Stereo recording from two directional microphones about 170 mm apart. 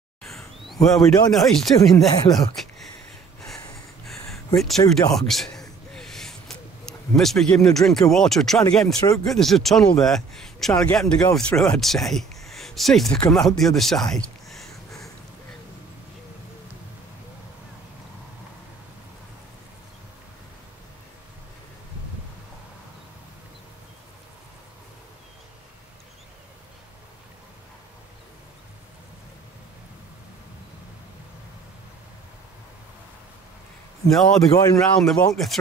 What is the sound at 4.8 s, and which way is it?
Speech, 25° left (ahead or behind).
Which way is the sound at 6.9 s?
5° left (ahead or behind).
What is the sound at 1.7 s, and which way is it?
Speech, 15° left (ahead or behind).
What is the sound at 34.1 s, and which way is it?
Speech, 5° left (ahead or behind).